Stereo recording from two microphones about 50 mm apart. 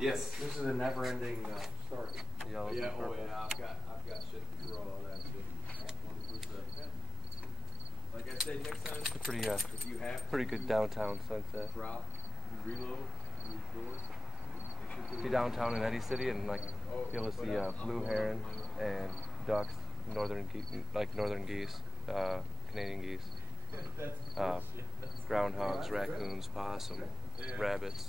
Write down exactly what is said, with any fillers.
Yes. This is a never-ending uh, story. Yellow yeah. Oh yeah. I've got I've got shit to throw all that shit. Like I said, next time. It's a pretty uh, if you have pretty good downtown sunset. Drop, reload, be downtown in Eddy City and like oh, be able to see uh, blue heron and ducks, northern ge like northern geese, uh, Canadian geese, uh, groundhogs, raccoons, possum, rabbits.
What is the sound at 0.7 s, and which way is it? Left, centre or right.
Speech, centre.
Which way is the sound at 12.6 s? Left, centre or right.
Left.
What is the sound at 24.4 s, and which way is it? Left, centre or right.
Speech, centre.